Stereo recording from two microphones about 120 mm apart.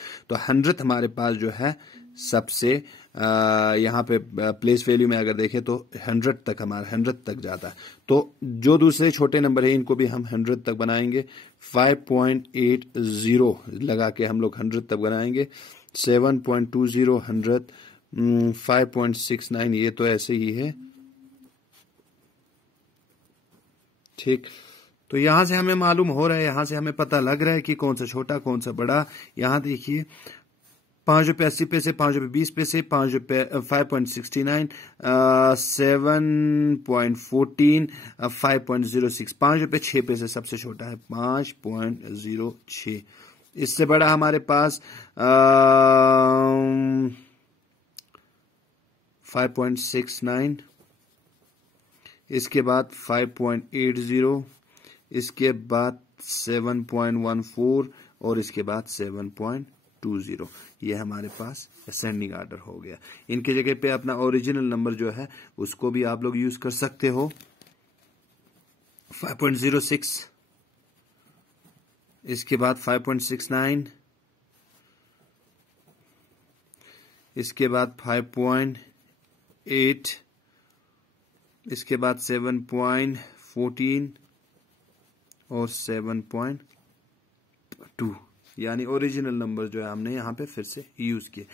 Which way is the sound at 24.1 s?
40° left (ahead or behind).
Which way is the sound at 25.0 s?
20° left (ahead or behind).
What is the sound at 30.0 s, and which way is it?
Speech, 15° left (ahead or behind).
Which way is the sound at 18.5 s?
40° left (ahead or behind).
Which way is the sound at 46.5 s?
15° left (ahead or behind).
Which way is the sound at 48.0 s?
25° left (ahead or behind).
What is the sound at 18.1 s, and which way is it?
Speech, 25° left (ahead or behind).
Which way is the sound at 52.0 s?
25° left (ahead or behind).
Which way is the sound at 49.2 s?
25° left (ahead or behind).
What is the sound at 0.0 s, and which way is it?
Speech, 30° left (ahead or behind).